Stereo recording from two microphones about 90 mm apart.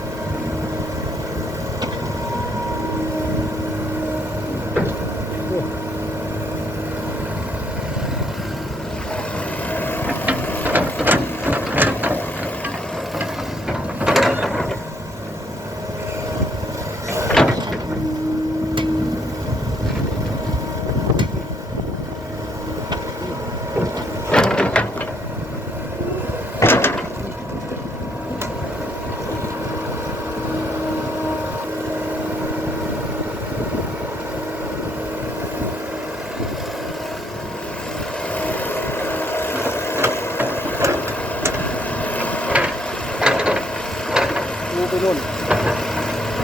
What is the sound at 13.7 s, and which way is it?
Ratchet, 5° right (ahead or behind).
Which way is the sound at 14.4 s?
Centre (ahead or behind).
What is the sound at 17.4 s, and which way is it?
Vehicle, 5° left (ahead or behind).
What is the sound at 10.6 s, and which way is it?
Printer, 20° right (ahead or behind).